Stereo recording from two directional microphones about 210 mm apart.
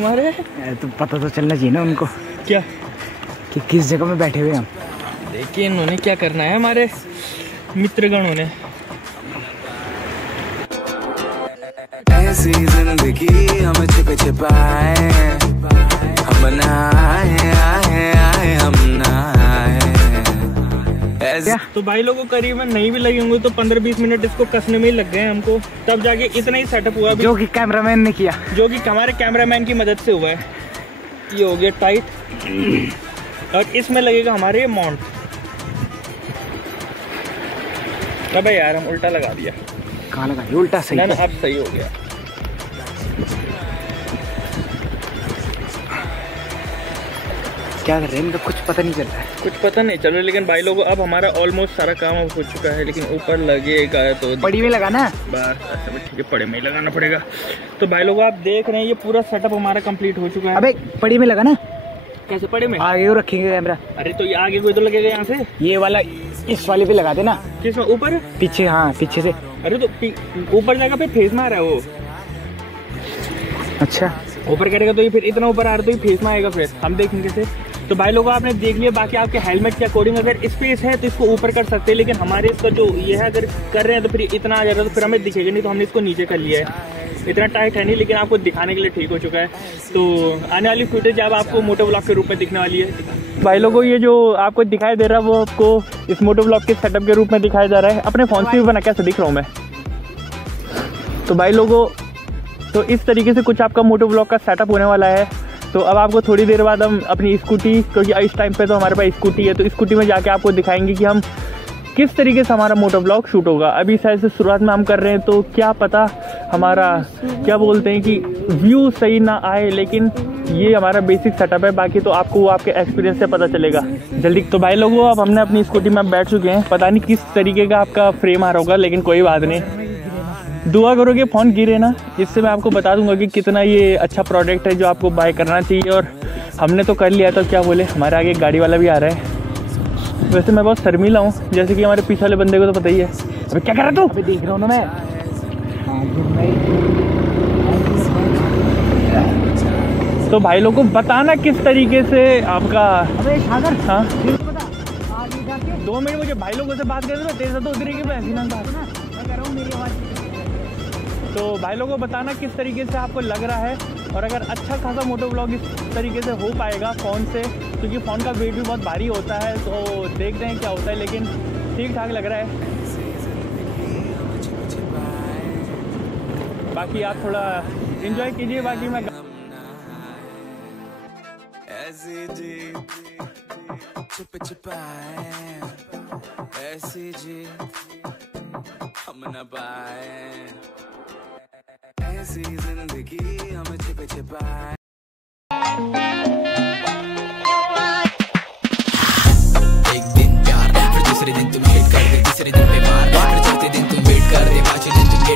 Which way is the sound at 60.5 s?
20° right (ahead or behind).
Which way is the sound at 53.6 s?
Centre (ahead or behind).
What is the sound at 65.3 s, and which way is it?
Speech, 30° right (ahead or behind).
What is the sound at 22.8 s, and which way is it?
Speech, 45° right (ahead or behind).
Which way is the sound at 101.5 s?
5° right (ahead or behind).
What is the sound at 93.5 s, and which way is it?
Speech, 5° right (ahead or behind).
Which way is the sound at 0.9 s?
10° right (ahead or behind).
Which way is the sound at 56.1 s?
60° right (ahead or behind).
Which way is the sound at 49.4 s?
55° right (ahead or behind).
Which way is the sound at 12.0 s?
Centre (ahead or behind).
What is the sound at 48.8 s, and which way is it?
Speech, centre (ahead or behind).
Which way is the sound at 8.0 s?
35° right (ahead or behind).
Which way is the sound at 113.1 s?
10° right (ahead or behind).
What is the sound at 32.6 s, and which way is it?
Speech, 5° right (ahead or behind).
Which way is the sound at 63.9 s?
50° right (ahead or behind).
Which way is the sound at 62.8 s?
25° right (ahead or behind).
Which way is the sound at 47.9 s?
Centre (ahead or behind).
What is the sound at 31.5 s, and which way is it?
Speech, 40° right (ahead or behind).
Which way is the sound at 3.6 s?
20° right (ahead or behind).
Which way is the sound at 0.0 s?
35° right (ahead or behind).